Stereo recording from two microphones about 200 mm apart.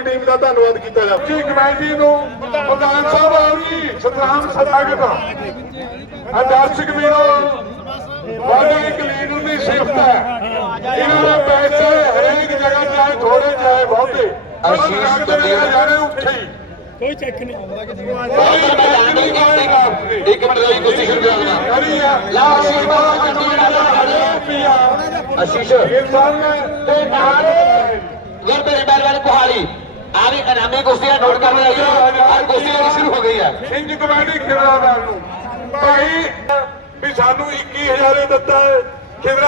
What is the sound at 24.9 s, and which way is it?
Speech, 50° right (ahead or behind).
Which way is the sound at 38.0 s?
40° right (ahead or behind).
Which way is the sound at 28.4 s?
35° left (ahead or behind).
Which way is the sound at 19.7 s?
35° left (ahead or behind).